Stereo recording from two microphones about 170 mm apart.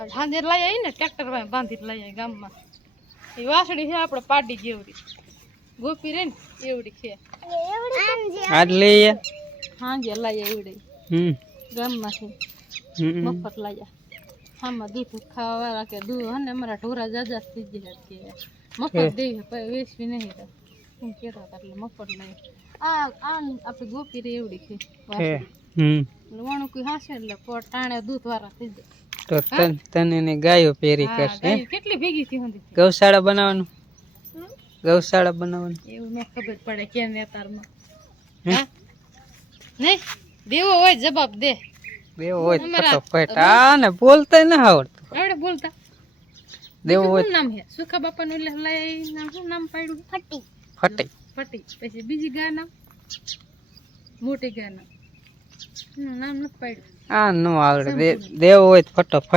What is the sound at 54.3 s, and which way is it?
Speech, 90° left.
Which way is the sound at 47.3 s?
85° left.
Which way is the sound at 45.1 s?
90° left.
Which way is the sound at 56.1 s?
65° left (ahead or behind).